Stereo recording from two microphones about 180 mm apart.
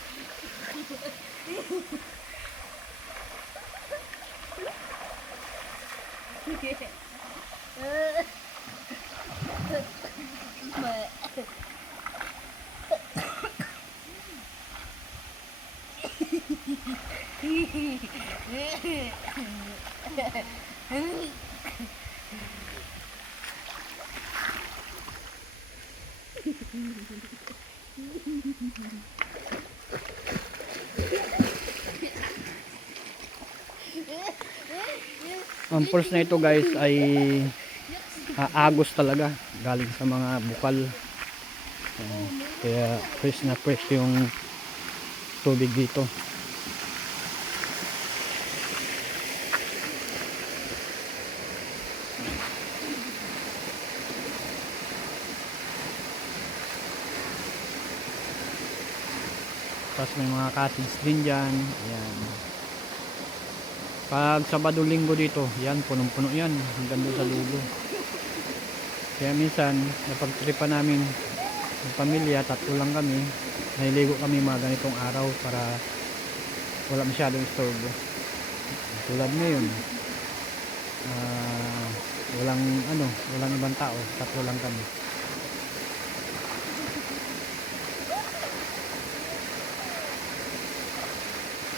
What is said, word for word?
Ang pulse na ito guys ay uh, agos talaga, galing sa mga bukal, uh, kaya fresh na fresh yung tubig dito. Tapos may mga cottage din dyan. Ayan. Pag Sabado Linggo dito, yan, punong-puno yan hanggang doon sa dulo. Kaya minsan napagtripan namin ng pamilya, tatlo lang kami, naliligo kami mga ganitong araw para wala masyadong istorbo. Tulad ngayon, uh, walang ano, walang ibang tao, tatlo lang kami.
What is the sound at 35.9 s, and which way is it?
Speech, centre (ahead or behind).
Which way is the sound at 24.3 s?
20° right (ahead or behind).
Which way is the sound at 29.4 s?
60° right (ahead or behind).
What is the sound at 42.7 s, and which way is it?
Speech, centre (ahead or behind).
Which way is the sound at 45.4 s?
Centre (ahead or behind).